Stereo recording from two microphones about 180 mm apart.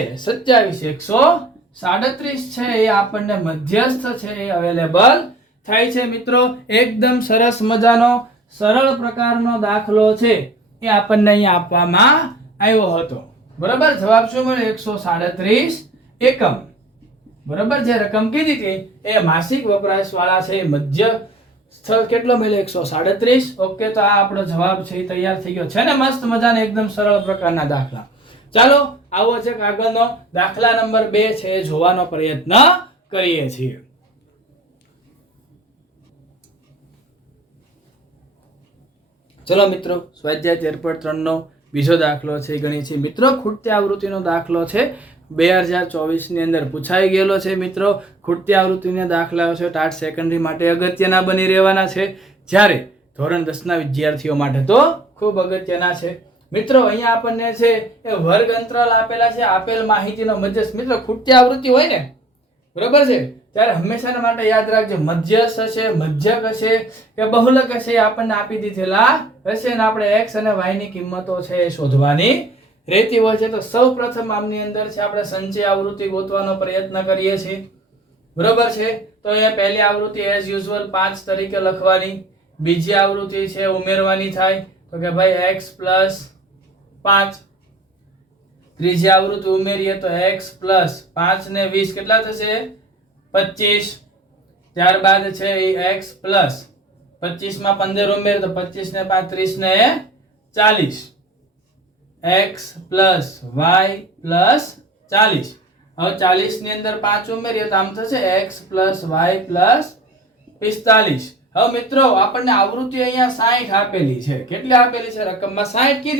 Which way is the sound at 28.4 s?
30° left (ahead or behind).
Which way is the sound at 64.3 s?
15° left (ahead or behind).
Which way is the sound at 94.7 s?
20° left (ahead or behind).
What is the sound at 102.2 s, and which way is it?
Speech, 20° left (ahead or behind).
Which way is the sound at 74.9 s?
20° left (ahead or behind).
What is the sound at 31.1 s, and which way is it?
Speech, 30° left (ahead or behind).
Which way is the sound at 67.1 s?
10° left (ahead or behind).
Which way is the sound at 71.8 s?
30° left (ahead or behind).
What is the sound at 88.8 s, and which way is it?
Speech, 20° left (ahead or behind).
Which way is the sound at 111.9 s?
30° left (ahead or behind).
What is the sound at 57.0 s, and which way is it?
A man's voice, 15° left (ahead or behind).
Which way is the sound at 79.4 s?
20° left (ahead or behind).